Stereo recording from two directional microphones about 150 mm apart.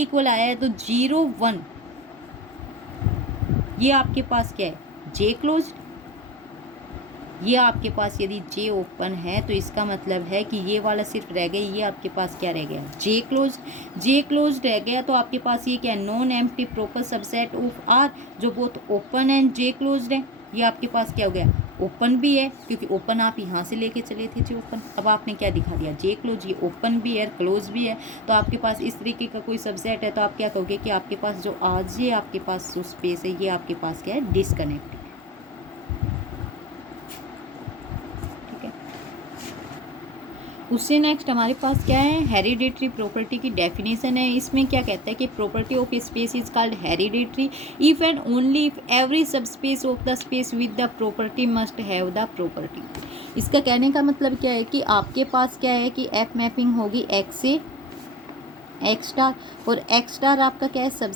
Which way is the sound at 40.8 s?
45° right (ahead or behind).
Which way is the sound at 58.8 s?
30° right (ahead or behind).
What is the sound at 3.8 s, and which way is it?
Speech, 50° right (ahead or behind).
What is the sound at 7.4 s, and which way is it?
Speech, 50° right (ahead or behind).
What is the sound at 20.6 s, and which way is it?
A woman's voice, 55° right (ahead or behind).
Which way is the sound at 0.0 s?
55° right (ahead or behind).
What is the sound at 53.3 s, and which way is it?
A woman's voice, 35° right (ahead or behind).